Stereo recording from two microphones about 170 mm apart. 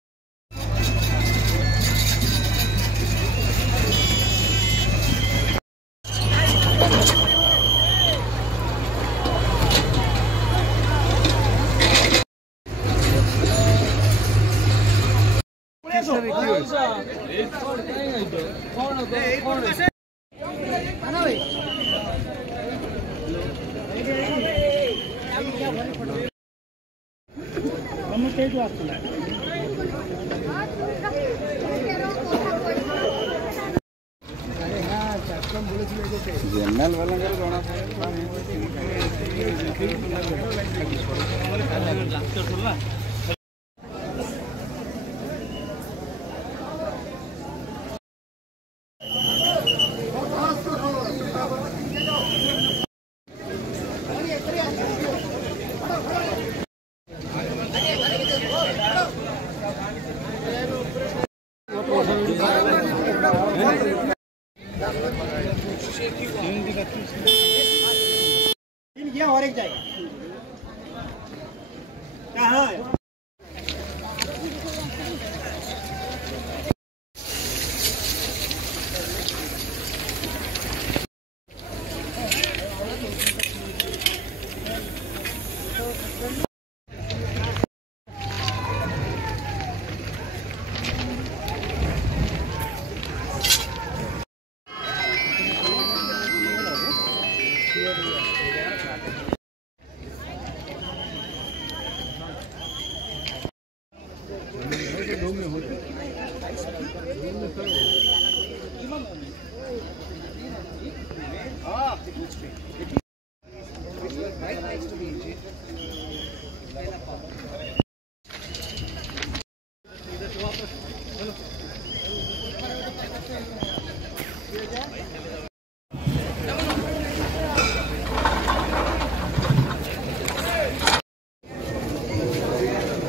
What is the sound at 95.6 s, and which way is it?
Music, 20° left (ahead or behind).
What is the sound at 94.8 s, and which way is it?
Ice cream truck, 20° left (ahead or behind).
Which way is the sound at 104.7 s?
75° left (ahead or behind).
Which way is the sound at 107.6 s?
15° right (ahead or behind).